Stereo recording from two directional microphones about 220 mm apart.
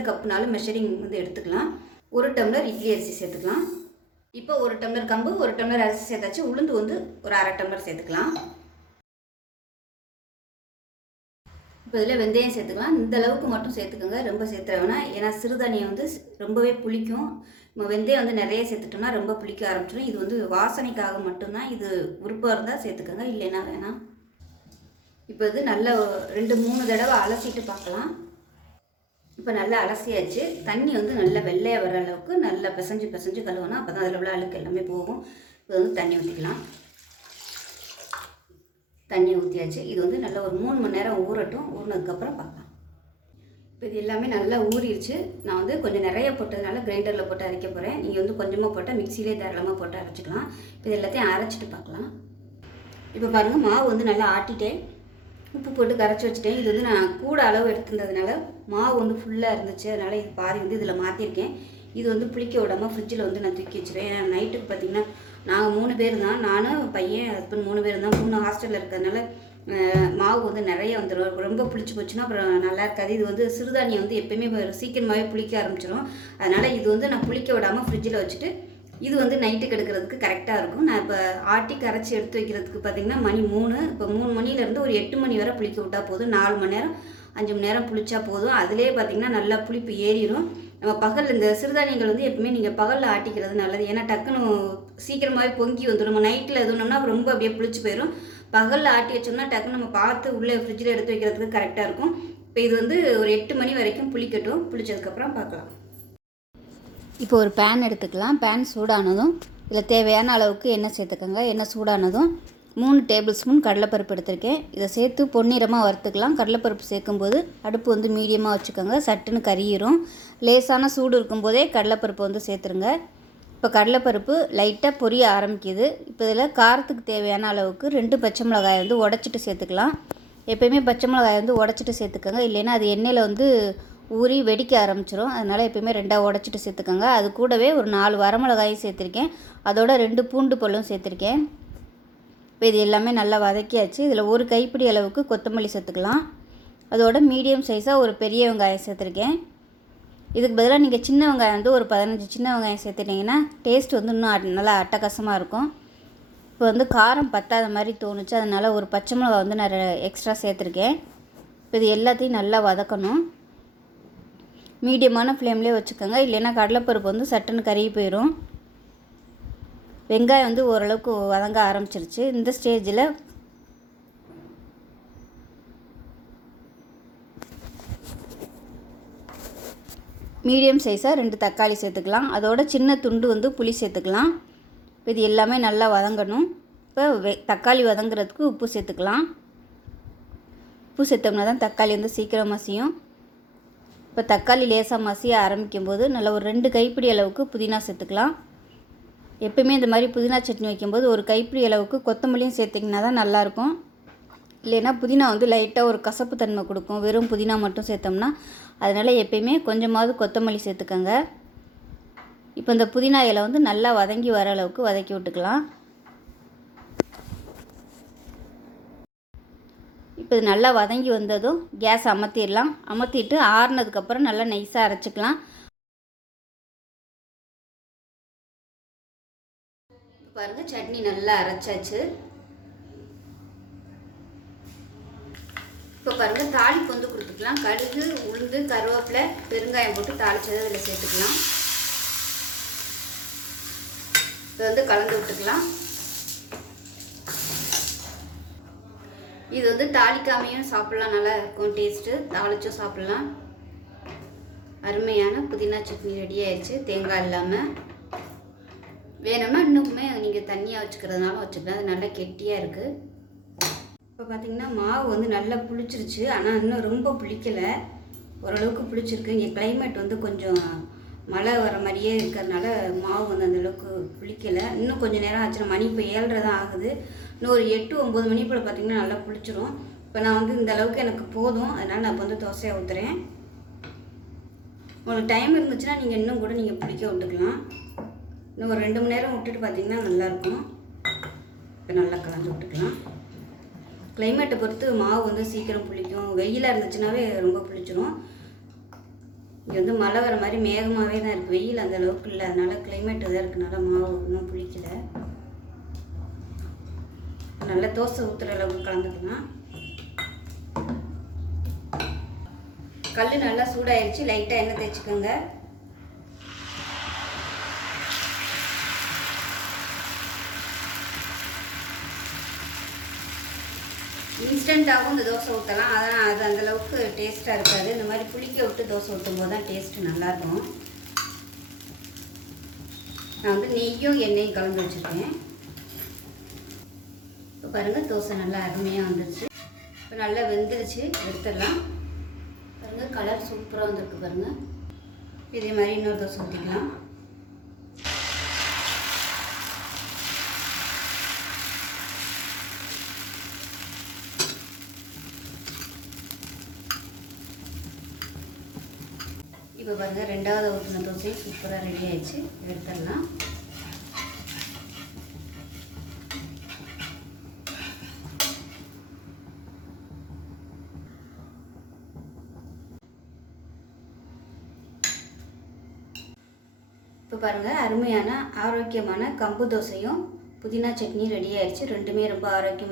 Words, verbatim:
கப்புனாலும் measuring வந்து எடுத்துக்கலாம். ஒரு டம்ளர் இட்லி அரிசி சேர்த்துக்கலாம். இப்போ ஒரு டம்ளர் கம்பு ஒரு டம்ளர் அரிசி சேர்த்தாச்சு. உளுந்து வந்து ஒரு அரை டம்ளர் சேர்த்துக்கலாம். இப்போ இதில் வெந்தயம் சேர்த்துக்கலாம். இந்த அளவுக்கு மட்டும் சேர்த்துக்கோங்க, ரொம்ப சேர்த்துறவேனா. ஏன்னா சிறுதானியம் வந்து ரொம்பவே புளிக்கும். நம்ம வெந்தயம் வந்து நிறைய சேர்த்துட்டோம்னா ரொம்ப புளிக்க ஆரம்பிச்சிடும். இது வந்து வாசனைக்காக மட்டும்தான். இது உறுப்பாக இருந்தால் சேர்த்துக்கோங்க, இல்லைன்னா வேணாம். இப்போ இது நல்லா ரெண்டு மூணு தடவை அலசிட்டு பார்க்கலாம். இப்போ நல்லா அலசியாச்சு. தண்ணி வந்து நல்லா வெள்ளையாக வர அளவுக்கு நல்லா பிசைஞ்சு பிசைஞ்சு கழுவணும். அப்போ தான் அதில் உள்ள அழுக்கு எல்லாமே போகும். இப்போ வந்து தண்ணி ஊற்றிக்கலாம். தண்ணி ஊற்றியாச்சு. இது வந்து நல்லா ஒரு மூணு மணி நேரம் ஊறட்டும். ஊறினதுக்கப்புறம் பார்க்கலாம். இப்போ இது எல்லாமே நல்லா ஊறிடுச்சு. நான் வந்து கொஞ்சம் நிறைய போட்டதுனால கிரைண்டரில் போட்டு அரைக்க போகிறேன். நீங்கள் வந்து கொஞ்சமாக போட்டால் மிக்சியிலே தாராளமாக போட்டு அரைச்சிக்கலாம். இப்போ இது எல்லாத்தையும் அரைச்சிட்டு பார்க்கலாம். இப்போ பாருங்கள், மாவு வந்து நல்லா ஆட்டிட்டேன், உப்பு போட்டு கரைச்சி வச்சுட்டேன். இது வந்து நான் கூட அளவு எடுத்துருந்ததுனால மாவு வந்து ஃபுல்லாக இருந்துச்சு. அதனால் இது பாதி வந்து இதில் மாற்றிருக்கேன். இது வந்து புளிக்க விடாமல் ஃப்ரிட்ஜில் வந்து நான் தூக்கி வச்சுருவேன். ஏன்னா நைட்டுக்கு பார்த்திங்கன்னா நாங்கள் மூணு பேர் தான், நானும் பையன் ஹஸ்பண்ட் மூணு பேர் தான். மூணு ஹாஸ்டலில் இருக்கிறதுனால மாவு வந்து நிறைய வந்துடும். ரொம்ப புளிச்சு போச்சுன்னா அப்புறம் நல்லா இருக்காது. இது வந்து சிறுதானியம் வந்து எப்போயுமே சீக்கிரமாகவே புளிக்க ஆரம்பிச்சிடும். அதனால் இது வந்து நான் புளிக்க விடாமல் ஃப்ரிட்ஜில் வச்சுட்டு இது வந்து நைட்டுக்கு எடுக்கிறதுக்கு கரெக்டாக இருக்கும். நான் இப்போ ஆட்டி கரைச்சி எடுத்து வைக்கிறதுக்கு பார்த்திங்கன்னா மணி மூணு. இப்போ மூணு மணிலேருந்து ஒரு எட்டு மணி வரை புளிக்க விட்டால் போதும். நாலு மணி நேரம் அஞ்சு மணி நேரம் புளிச்சா போதும். அதிலே பார்த்திங்கன்னா நல்லா புளிப்பு ஏறிடும். நம்ம பகல் இந்த சிறுதானியங்கள் வந்து எப்பவுமே நீங்கள் பகலில் ஆட்டிக்கிறது நல்லது. ஏன்னா டக்குன்னு சீக்கிரமாகவே பொங்கி வந்துடும். நம்ம நைட்டில் எதுனோம்னா ரொம்ப அப்படியே புளிச்சு போயிடும். பகலில் ஆட்டி வச்சோம்னா டக்குன்னு நம்ம பார்த்து உள்ளே ஃப்ரிட்ஜில் எடுத்து வைக்கிறதுக்கு கரெக்டாக இருக்கும். இப்போ இது வந்து ஒரு எட்டு மணி வரைக்கும் புளிக்கட்டும். புளிச்சதுக்கப்புறம் பார்க்கலாம். இப்போ ஒரு பேன் எடுத்துக்கலாம். பேன் சூடானதும் இதில் தேவையான அளவுக்கு எண்ணெய் சேர்த்துக்கோங்க. எண்ணெய் சூடானதும் மூணு டேபிள் ஸ்பூன் கடலைப்பருப்பு எடுத்திருக்கேன். இதை சேர்த்து பொன்னிறமாக வறுத்துக்கலாம். கடலைப்பருப்பு சேர்க்கும்போது அடுப்பு வந்து மீடியமாக வச்சுக்கோங்க, சட்டுன்னு கரியிரும். லேசான சூடு இருக்கும்போதே கடலைப்பருப்பு வந்து சேர்த்துருங்க. இப்போ கடலைப்பருப்பு லைட்டாக பொரிய ஆரம்பிக்குது. இப்போ இதில் காரத்துக்கு தேவையான அளவுக்கு ரெண்டு பச்சை மிளகாயை வந்து உடச்சிட்டு சேர்த்துக்கலாம். எப்போயுமே பச்சை மிளகாயை வந்து உடச்சிட்டு சேர்த்துக்கோங்க, இல்லைன்னா அது எண்ணெயில் வந்து ஊறி வெடிக்க ஆரம்பிச்சிடும். அதனால் எப்போயுமே ரெண்டாக உடச்சிட்டு சேர்த்துக்கோங்க. அது கூடவே ஒரு நாலு வரமிளகாயும் சேர்த்துருக்கேன். அதோட ரெண்டு பூண்டு பல்லும் சேர்த்துருக்கேன். இப்போ இது எல்லாமே நல்லா வதக்கியாச்சு. இதில் ஒரு கைப்பிடி அளவுக்கு கொத்தமல்லி சேர்த்துக்கலாம். அதோட மீடியம் சைஸாக ஒரு பெரிய வெங்காயம் சேர்த்துருக்கேன். இதுக்கு பதிலாக நீங்கள் சின்ன வெங்காயம் வந்து ஒரு பதினஞ்சு சின்ன வெங்காயம் சேர்த்துட்டிங்கன்னா டேஸ்ட் வந்து இன்னும் நல்லா அட்டகாசமாக இருக்கும். இப்போ வந்து காரம் பத்தாத மாதிரி தோணுச்சு, அதனால் ஒரு பச்சை மிளகா வந்து நான் எக்ஸ்ட்ரா சேர்த்துருக்கேன். இப்போ இது எல்லாத்தையும் நல்லா வதக்கணும். மீடியமான ஃப்ளேம்லேயே வச்சுக்கோங்க, இல்லைன்னா கடலைப்பருப்பு வந்து சட்டுன்னு கருகி போயிடும். வெங்காயம் வந்து ஓரளவுக்கு வதங்க ஆரம்பிச்சிருச்சு. இந்த ஸ்டேஜில் மீடியம் சைஸாக ரெண்டு தக்காளி சேர்த்துக்கலாம். அதோட சின்ன துண்டு வந்து புளி சேர்த்துக்கலாம். இப்போ இது எல்லாமே நல்லா வதங்கணும். இப்போ வெ தக்காளி வதங்குறதுக்கு உப்பு சேர்த்துக்கலாம். உப்பு சேர்த்தோம்னா தான் தக்காளி வந்து சீக்கிரம் மசியும். இப்போ தக்காளி லேசாக மசிய ஆரம்பிக்கும் போது நல்லா ஒரு ரெண்டு கைப்பிடி அளவுக்கு புதினா சேர்த்துக்கலாம். எப்பவுமே இந்த மாதிரி புதினா சட்னி வைக்கும்போது ஒரு கைப்பிடி அளவுக்கு கொத்தமல்லியும் சேர்த்திங்கன்னா தான் நல்லாயிருக்கும். இல்லைன்னா புதினா வந்து லைட்டாக ஒரு கசப்பு தன்மை கொடுக்கும் வெறும் புதினா மட்டும் சேர்த்தோம்னா. அதனால் எப்பயுமே கொஞ்சமாவது கொத்தமல்லி சேர்த்துக்கோங்க. இப்போ இந்த புதினா இலை வந்து நல்லா வதங்கி வர அளவுக்கு வதக்கி விட்டுக்கலாம். இப்போ இது நல்லா வதங்கி வந்ததும் கேஸ் அமர்த்திடலாம். அமர்த்திட்டு ஆறுனதுக்கப்புறம் நல்லா நைஸாக அரைச்சிக்கலாம். பாருங்கள் சட்னி நல்லா அரைச்சாச்சு. இப்போ பாருங்கள் தாளிப்பு வந்து கொடுத்துக்கலாம். கடுகு, உளுந்து, கருவேப்பிலை, பெருங்காயம் போட்டு தாளிச்சதை அதில் சேர்த்துக்கலாம். இப்போ வந்து கலந்து விட்டுக்கலாம். இது வந்து தாளிக்காமையும் சாப்பிட்லாம், நல்லா இருக்கும் டேஸ்ட்டு. தாளிச்சும் சாப்பிட்லாம். அருமையான புதினா சட்னி ரெடி ஆயிடுச்சு தேங்காய் இல்லாமல். வேணும்னா இன்னுமே நீங்கள் தண்ணியாக வச்சுக்கிறதுனால வச்சுக்கலாம். அது நல்லா கெட்டியாக இருக்குது. இப்போ பார்த்திங்கன்னா மாவு வந்து நல்லா புளிச்சிருச்சு. ஆனால் இன்னும் ரொம்ப புளிக்கலை, ஓரளவுக்கு புளிச்சிருக்கு. இங்கே கிளைமேட் வந்து கொஞ்சம் மழை வர மாதிரியே இருக்கிறதுனால மாவு வந்து அந்தளவுக்கு புளிக்கலை. இன்னும் கொஞ்சம் நேரம் ஆச்சுன்னா மணி இப்போ ஏழரை தான் ஆகுது. இன்னும் ஒரு எட்டு ஒம்பது மணி போல் பார்த்திங்கன்னா நல்லா புளிச்சிரும். இப்போ நான் வந்து இந்த அளவுக்கு எனக்கு போதும், அதனால் நான் இப்போ வந்து தோசையாக ஊற்றுறேன். உங்களுக்கு டைம் இருந்துச்சுன்னா நீங்கள் இன்னும் கூட நீங்கள் புளிக்க விட்டுக்கலாம். இன்னும் ஒரு ரெண்டு மணி நேரம் விட்டுட்டு பார்த்திங்கன்னா நல்லாயிருக்கும். இப்போ நல்லா கலந்து விட்டுக்கலாம். கிளைமேட்டை பொறுத்து மாவு வந்து சீக்கிரம் புளிக்கும். வெயிலாக இருந்துச்சுனாவே ரொம்ப புளிச்சிரும். இங்கே வந்து மழை வர மாதிரி மேகமாகவே தான் இருக்குது. வெயில் அந்த அளவுக்கு இல்லை, அதனால் கிளைமேட் இதாக இருக்கனால மாவு இன்னும் புளிக்கலை. நல்லா தோசை ஊற்றுற அளவுக்கு கலந்துக்கலாம். கல் நல்லா சூடாகிடுச்சு. லைட்டாக எண்ணெய் தேய்ச்சிக்கோங்க. இன்ஸ்டண்ட்டாகவும் இந்த தோசை ஊற்றலாம். அதனால் அது அந்தளவுக்கு டேஸ்ட்டாக இருக்காது. இந்த மாதிரி புளிக்க விட்டு தோசை ஊற்றும் போது தான் டேஸ்ட்டு நல்லாயிருக்கும். நான் வந்து நெய்யும் எண்ணெயும் கலந்து வச்சுருக்கேன். இப்போ பாருங்கள் தோசை நல்லா அருமையாக வந்துடுச்சு. இப்போ நல்லா வெந்துருச்சு, எடுத்துடலாம். பாருங்கள் கலர் சூப்பராக வந்துருக்கு பாருங்கள். இதே மாதிரி இன்னொரு தோசை ஊற்றிக்கலாம். இப்போ பாருங்கள் ரெண்டாவது ஊற்றின தோசையும் சூப்பராக ரெடி ஆயிடுச்சு, எடுத்துடலாம். இப்போ பாருங்கள் அருமையான ஆரோக்கியமான கம்பு தோசையும் புதினா சட்னி ரெடி ஆயிடுச்சு. ரெண்டுமே ரொம்ப ஆரோக்கியமாக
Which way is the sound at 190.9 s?
10° right (ahead or behind).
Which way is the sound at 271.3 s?
45° right (ahead or behind).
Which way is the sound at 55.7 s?
45° right (ahead or behind).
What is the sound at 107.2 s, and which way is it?
A woman's voice, 20° right (ahead or behind).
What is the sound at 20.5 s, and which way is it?
A woman's voice, 45° right (ahead or behind).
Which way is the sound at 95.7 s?
45° right (ahead or behind).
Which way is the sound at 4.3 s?
45° right (ahead or behind).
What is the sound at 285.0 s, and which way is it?
A woman's voice, 50° right (ahead or behind).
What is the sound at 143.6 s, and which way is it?
A woman's voice, 10° right (ahead or behind).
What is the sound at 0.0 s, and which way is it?
A woman's voice, 45° right (ahead or behind).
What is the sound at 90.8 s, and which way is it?
A woman's voice, 50° right (ahead or behind).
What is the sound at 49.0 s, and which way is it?
A woman's voice, 45° right (ahead or behind).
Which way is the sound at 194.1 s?
10° right (ahead or behind).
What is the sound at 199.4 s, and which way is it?
A woman's voice, 10° right (ahead or behind).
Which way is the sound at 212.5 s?
10° right (ahead or behind).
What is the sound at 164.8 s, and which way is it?
A woman's voice, 10° right (ahead or behind).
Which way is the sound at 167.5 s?
10° right (ahead or behind).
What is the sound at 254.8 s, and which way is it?
A woman's voice, 50° right (ahead or behind).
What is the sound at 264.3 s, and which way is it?
A woman's voice, 45° right (ahead or behind).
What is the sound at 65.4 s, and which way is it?
A woman's voice, 45° right (ahead or behind).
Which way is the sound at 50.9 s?
45° right (ahead or behind).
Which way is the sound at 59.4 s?
45° right (ahead or behind).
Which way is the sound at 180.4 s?
10° right (ahead or behind).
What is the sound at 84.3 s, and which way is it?
A woman's voice, 45° right (ahead or behind).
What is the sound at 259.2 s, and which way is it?
A woman's voice, 50° right (ahead or behind).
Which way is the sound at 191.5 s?
10° right (ahead or behind).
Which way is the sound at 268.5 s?
45° right (ahead or behind).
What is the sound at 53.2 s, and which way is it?
A woman's voice, 45° right (ahead or behind).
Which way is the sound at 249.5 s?
50° right (ahead or behind).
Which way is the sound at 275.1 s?
45° right (ahead or behind).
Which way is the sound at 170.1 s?
10° right (ahead or behind).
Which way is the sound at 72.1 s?
45° right (ahead or behind).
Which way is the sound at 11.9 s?
45° right (ahead or behind).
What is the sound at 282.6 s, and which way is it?
A woman's voice, 50° right (ahead or behind).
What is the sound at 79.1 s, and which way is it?
A woman's voice, 50° right (ahead or behind).